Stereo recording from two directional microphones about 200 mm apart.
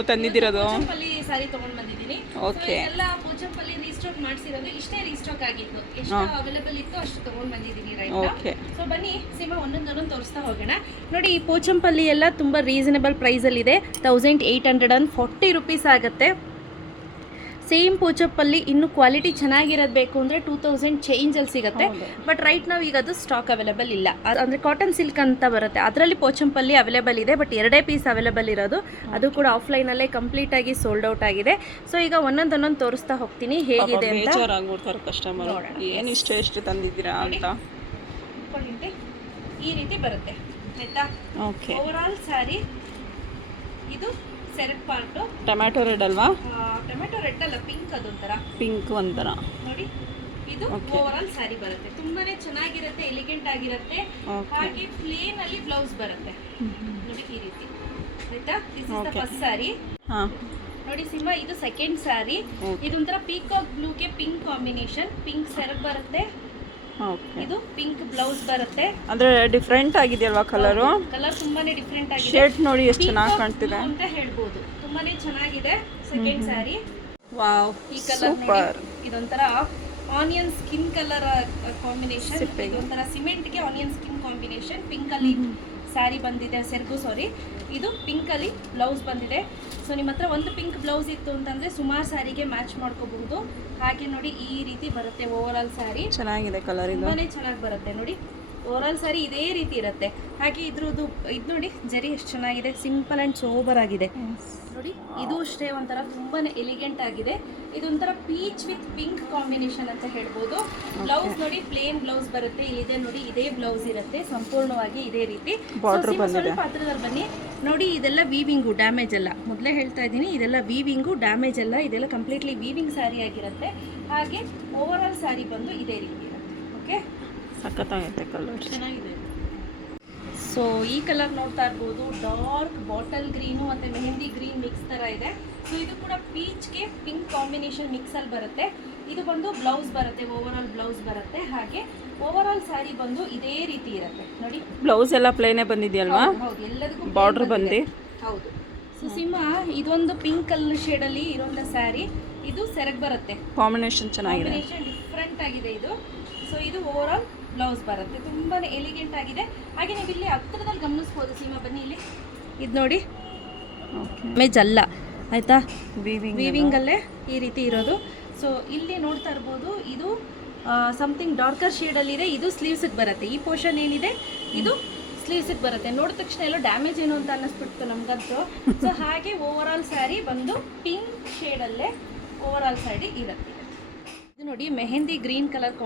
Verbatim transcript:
ತಂದಿದ್ದೀರೋದು ಸಾರಿ ತಗೊಂಡ್ ಬಂದಿದ್ದೀನಿ. ಓಕೆ, ಎಲ್ಲ ಪೋಚಂಪಲ್ಲಿ ರೀಸ್ಟಾಕ್ ಮಾಡಿಸಿರೋದು. ಇಷ್ಟೇ ರೀಸ್ಟಾಕ್ ಆಗಿತ್ತು, ಎಷ್ಟು ಅವೈಲೇಬಲ್ ಇತ್ತು ಅಷ್ಟು ತಗೊಂಡ್ ಬಂದಿದ್ದೀನಿ. Right, okay. ಸೊ ಬನ್ನಿ ಸಿಮಾ ಒಂದೊಂದೊಂದು ತೋರಿಸ್ತಾ ಹೋಗೋಣ. ನೋಡಿ, ಈ ಪೋಚಂಪಲ್ಲಿ ಎಲ್ಲ ತುಂಬಾ ರೀಸನಬಲ್ ಪ್ರೈಸ್ ಅಲ್ಲಿ ಇದೆ. Thousand eight hundred and forty rupees ಆಗುತ್ತೆ. ಸೇಮ್ ಪೋಚಪ್ಪಲ್ಲಿ ಇನ್ನು ಕ್ವಾಲಿಟಿ ಚೆನ್ನಾಗಿರೋದು ಬೇಕು ಅಂದರೆ ಟೂ ತೌಸಂಡ್ ಚೇಂಜಲ್ಲಿ ಸಿಗುತ್ತೆ. ಬಟ್ ರೈಟ್ ನಾವು ಈಗ ಅದು ಸ್ಟಾಕ್ ಅವೈಲೇಬಲ್ ಇಲ್ಲ. ಅಂದರೆ ಕಾಟನ್ ಸಿಲ್ಕ್ ಅಂತ ಬರುತ್ತೆ, ಅದರಲ್ಲಿ ಪೋಚಂಪಲ್ಲಿ ಅವೈಲೇಬಲ್ ಇದೆ. ಬಟ್ ಎರಡೇ ಪೀಸ್ ಅವೈಲೇಬಲ್ ಇರೋದು, ಅದು ಕೂಡ ಆಫ್ಲೈನಲ್ಲೇ ಕಂಪ್ಲೀಟಾಗಿ ಸೋಲ್ಡ್ ಔಟ್ ಆಗಿದೆ. ಸೊ ಈಗ ಒಂದೊಂದು ಒಂದೊಂದು ತೋರಿಸ್ತಾ ಹೋಗ್ತೀನಿ ಹೇಗಿದೆ ಅಂತ. ಕಸ್ಟಮರ್ ಏನು ಇಷ್ಟ ಎಷ್ಟು ತಂದಿದ್ದೀರಾ ಅಂತ. ಈ ರೀತಿ ಬರುತ್ತೆ ಆಯ್ತಾ. ಓಕೆ, ಓವರ್ ಆಲ್ ಸ್ಯಾರಿ ಇದು ಸೆರೆಟ್ ಪಾರ್ಟು. ಟೊಮ್ಯಾಟೊ ರೆಡ್ ಅಲ್ವಾ? ಟೊಮ್ಯಾಟೊ ರೆಡ್ ಅಲ್ಲ, ಪಿಂಕ್. ಅದೊಂಥರ ಪಿಂಕ್ ಒಂಥರ ನೋಡಿ. ಇದು ಓವರ್ ಆಲ್ ಸ್ಯಾರಿ ಬರುತ್ತೆ, ತುಂಬಾನೇ ಚೆನ್ನಾಗಿರುತ್ತೆ, ಎಲಿಗೆಂಟ್ ಆಗಿರುತ್ತೆ. ಹಾಗೆ ಪ್ಲೇನ್ ಅಲ್ಲಿ ಬ್ಲೌಸ್ ಬರುತ್ತೆ ನೋಡಿ ಈ ರೀತಿ ಆಯ್ತಾ. This is the first sari. ನೋಡಿ ಸಿಂಹ, ಇದು ಸೆಕೆಂಡ್ ಸ್ಯಾರಿ. ಇದೊಂಥರ ಪೀಕಾಕ್ ಬ್ಲೂಗೆ ಪಿಂಕ್ ಕಾಂಬಿನೇಷನ್. ಪಿಂಕ್ ಸೆರಗ್ ಬರುತ್ತೆ, ಇದು ಪಿಂಕ್ ಬ್ಲೌಸ್ ಬರುತ್ತೆ. ಅಂದ್ರೆ ಡಿಫರೆಂಟ್ ಆಗಿದೆಯಲ್ವಾ ಕಲರ್? ಕಲರ್ ತುಂಬಾನೇ ಡಿಫರೆಂಟ್ ಆಗಿದೆ. ಶೇಡ್ ನೋಡಿ ಎಷ್ಟು ಚೆನ್ನಾಗಿ ಕಾಣ್ತಿದೆ ಅಂತ ಹೇಳ್ಬೋದು. ತುಂಬಾನೇ ಚೆನ್ನಾಗಿದೆ ಸೆಕೆಂಡ್ ಸ್ಯಾರಿ. ವಾವ್, ಈ ಕಲರ್ ನೋಡಿ, ಇದೊಂಥರ ಆನಿಯನ್ ಸ್ಕಿನ್ ಕಲರ್ ಕಾಂಬಿನೇಷನ್. ಇದೊಂಥರ ಸಿಮೆಂಟ್ ಗೆ ಆನಿಯನ್ ಸ್ಕಿನ್ ಕಾಂಬಿನೇಷನ್. ಪಿಂಕ್ ಅಲ್ಲಿ ಸ್ಯಾರಿ ಬಂದಿದೆ, ಸೆರ್ಗು ಸಾರಿ. ಇದು ಪಿಂಕ್ ಅಲ್ಲಿ ಬ್ಲೌಸ್ ಬಂದಿದೆ. ಸೊ ನಿಮ್ಮ ಹತ್ರ ಒಂದು ಪಿಂಕ್ ಬ್ಲೌಸ್ ಇತ್ತು ಅಂತಂದ್ರೆ ಸುಮಾರು ಸ್ಯಾರಿಗೆ ಮ್ಯಾಚ್ ಮಾಡ್ಕೋಬಹುದು. ಹಾಗೆ ನೋಡಿ ಈ ರೀತಿ ಬರುತ್ತೆ ಓವರ್ ಆಲ್ ಸ್ಯಾರಿ. ಚೆನ್ನಾಗಿದೆ ಕಲರ್, ತುಂಬಾನೇ ಚೆನ್ನಾಗಿ ಬರುತ್ತೆ ನೋಡಿ. ಓವರ್ ಆಲ್ ಸ್ಯಾರಿ ಇದೇ ರೀತಿ ಇರುತ್ತೆ. ಹಾಗೆ ಇದ್ರದ್ದು ಇದು ನೋಡಿ, ಜರಿ ಎಷ್ಟು ಚೆನ್ನಾಗಿದೆ, ಸಿಂಪಲ್ ಅಂಡ್ ಸೋಬರ್ ಆಗಿದೆ ನೋಡಿ. ಇದು ಅಷ್ಟೇ ಒಂಥರ ತುಂಬಾನೇ ಎಲಿಗೆಂಟ್ ಆಗಿದೆ. ಇದೊಂಥರ ಪೀಚ್ ವಿತ್ ಪಿಂಕ್ ಕಾಂಬಿನೇಷನ್ ಅಂತ ಹೇಳ್ಬೋದು. ಬ್ಲೌಸ್ ನೋಡಿ, ಪ್ಲೇನ್ ಬ್ಲೌಸ್ ಬರುತ್ತೆ. ಇದೆ ನೋಡಿ, ಇದೇ ಬ್ಲೌಸ್ ಇರುತ್ತೆ ಸಂಪೂರ್ಣವಾಗಿ ಇದೇ ರೀತಿ. ಸ್ವಲ್ಪ ಹತ್ರದಲ್ಲಿ ಬನ್ನಿ ನೋಡಿ. ಇದೆಲ್ಲ ವೀವಿಂಗು, ಡ್ಯಾಮೇಜ್ ಅಲ್ಲ. ಮೊದಲೇ ಹೇಳ್ತಾ ಇದ್ದೀನಿ, ಇದೆಲ್ಲ ವೀವಿಂಗು, ಡ್ಯಾಮೇಜ್ ಅಲ್ಲ. ಇದೆಲ್ಲ ಕಂಪ್ಲೀಟ್ಲಿ ವೀವಿಂಗ್ ಸ್ಯಾರಿ ಆಗಿರುತ್ತೆ. ಹಾಗೆ ಓವರ್ ಆಲ್ ಸ್ಯಾರಿ ಬಂದು ಇದೇ ರೀತಿ ಇರುತ್ತೆ. ಓಕೆ, ಸಖತ್ತಾಗೈತೆ ಕಲರ್, ಚೆನ್ನಾಗಿದೆ. ಸೊ ಈ ಕಲರ್ ನೋಡ್ತಾ ಇರ್ಬೋದು, ಡಾರ್ಕ್ ಬಾಟಲ್ ಗ್ರೀನು ಮತ್ತು ಮೆಹಂದಿ ಗ್ರೀನ್ ಮಿಕ್ಸ್ ಥರ ಇದೆ. ಸೊ ಇದು ಕೂಡ ಪೀಚ್ಗೆ ಪಿಂಕ್ ಕಾಂಬಿನೇಷನ್ ಮಿಕ್ಸಲ್ಲಿ ಬರುತ್ತೆ. ಇದು ಬಂದು ಬ್ಲೌಸ್ ಬರುತ್ತೆ, ಓವರ್ ಆಲ್ ಬ್ಲೌಸ್ ಬರುತ್ತೆ. ಹಾಗೆ ಓವರ್ ಆಲ್ ಸ್ಯಾರಿ ಬಂದು ಇದೇ ರೀತಿ ಇರುತ್ತೆ ನೋಡಿ. ಬ್ಲೌಸ್ ಎಲ್ಲ ಪ್ಲೇನೇ ಬಂದಿದೆಯಲ್ವಾ? ಹೌದು, ಎಲ್ಲದಕ್ಕೂ ಬಾರ್ಡರ್ ಬಂದು. ಹೌದು. ಸೊ ಸಿಂಹ, ಇದೊಂದು ಪಿಂಕ್ ಕಲರ್ ಶೇಡಲ್ಲಿ ಇರೋಂಥ ಸ್ಯಾರಿ. ಇದು ಸೆರಗ್ ಬರುತ್ತೆ, ಕಾಂಬಿನೇಷನ್ ಚೆನ್ನಾಗಿದೆ, ಕಾಂಬಿನೇಷನ್ ಡಿಫ್ರೆಂಟ್ ಆಗಿದೆ ಇದು. ಸೊ ಇದು ಓವರ್ ಆಲ್ ಬ್ಲೌಸ್ ಬರುತ್ತೆ, ತುಂಬಾ ಎಲಿಗೆಂಟ್ ಆಗಿದೆ. ಹಾಗೆ ನೀವು ಇಲ್ಲಿ ಹತ್ತಿರದಲ್ಲಿ ಗಮನಿಸ್ಬೋದು ಸೀಮಾ, ಬನ್ನಿ ಇಲ್ಲಿ. ಇದು ನೋಡಿ, ಡ್ಯಾಮೇಜ್ ಅಲ್ಲ ಆಯಿತಾ, ವೀವಿಂಗಲ್ಲೇ ಈ ರೀತಿ ಇರೋದು. ಸೊ ಇಲ್ಲಿ ನೋಡ್ತಾ ಇರ್ಬೋದು, ಇದು ಸಮಥಿಂಗ್ ಡಾರ್ಕರ್ ಶೇಡಲ್ಲಿದೆ. ಇದು ಸ್ಲೀವ್ಸಿಗೆ ಬರುತ್ತೆ. ಈ ಪೋರ್ಷನ್ ಏನಿದೆ ಇದು ಸ್ಲೀವ್ಸಿಗೆ ಬರುತ್ತೆ. ನೋಡಿದ ತಕ್ಷಣ ಎಲ್ಲೋ ಡ್ಯಾಮೇಜ್ ಏನು ಅಂತ ಅನ್ನಿಸ್ಬಿಡ್ತು ನಮಗಂತೂ. ಸೊ ಹಾಗೆ ಓವರ್ ಆಲ್ ಸ್ಯಾರಿ ಬಂದು ಪಿಂಕ್ ಶೇಡಲ್ಲೇ ಓವರ್ ಆಲ್ ಸ್ಯಾರಿ ಇರುತ್ತೆ. ಇದು ನೋಡಿ, ಮೆಹಂದಿ ಗ್ರೀನ್ ಕಲರ್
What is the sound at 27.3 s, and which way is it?
A woman's voice, 5° left (ahead or behind).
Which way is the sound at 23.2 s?
25° left (ahead or behind).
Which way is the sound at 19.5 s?
25° left (ahead or behind).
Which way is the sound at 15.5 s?
10° left (ahead or behind).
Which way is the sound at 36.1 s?
15° right (ahead or behind).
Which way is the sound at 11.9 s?
Centre (ahead or behind).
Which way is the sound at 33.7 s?
25° right (ahead or behind).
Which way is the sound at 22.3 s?
15° left (ahead or behind).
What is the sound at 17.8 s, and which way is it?
A woman's voice, 5° left (ahead or behind).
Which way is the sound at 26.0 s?
25° left (ahead or behind).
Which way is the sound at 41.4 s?
20° right (ahead or behind).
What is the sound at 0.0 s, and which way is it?
A woman's voice, centre (ahead or behind).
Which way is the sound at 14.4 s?
30° left (ahead or behind).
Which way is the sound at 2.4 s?
Centre (ahead or behind).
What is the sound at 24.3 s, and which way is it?
A woman's voice, centre (ahead or behind).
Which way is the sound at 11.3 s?
40° left (ahead or behind).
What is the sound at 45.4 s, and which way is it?
Speech, 25° right (ahead or behind).